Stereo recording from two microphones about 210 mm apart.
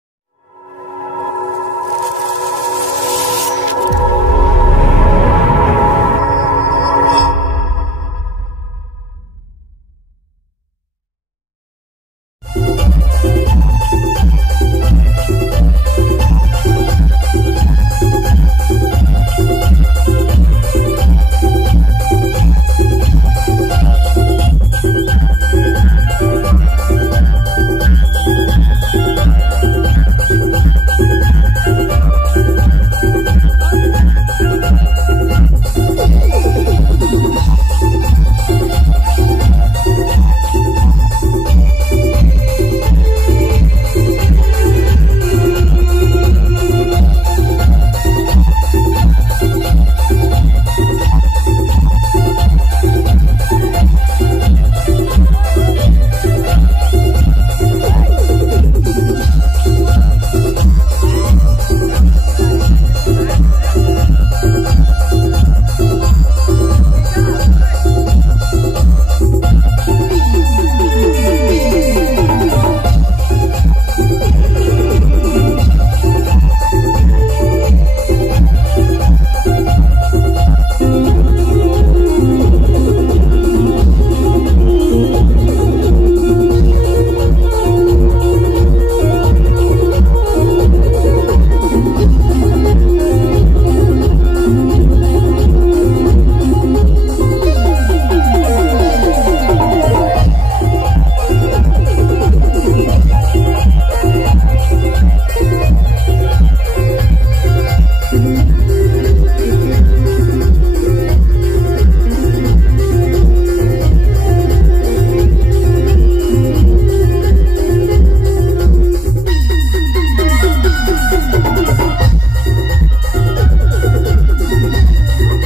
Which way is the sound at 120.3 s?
40° right (ahead or behind).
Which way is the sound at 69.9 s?
35° right (ahead or behind).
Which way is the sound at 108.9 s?
45° right (ahead or behind).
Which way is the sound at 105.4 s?
35° right (ahead or behind).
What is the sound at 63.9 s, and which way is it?
Music, 35° right (ahead or behind).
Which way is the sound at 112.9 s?
45° right (ahead or behind).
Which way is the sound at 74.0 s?
35° right (ahead or behind).